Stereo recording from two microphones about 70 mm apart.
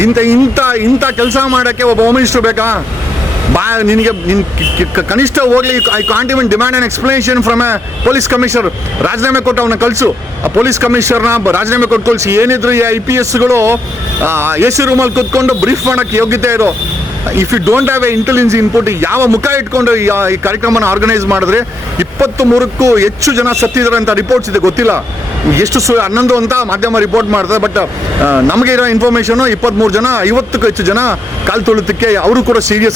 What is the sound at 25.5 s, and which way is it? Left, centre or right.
A man's voice, right.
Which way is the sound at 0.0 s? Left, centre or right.
Right.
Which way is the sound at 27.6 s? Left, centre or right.
Right.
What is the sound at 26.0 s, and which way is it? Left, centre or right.
Speech, right.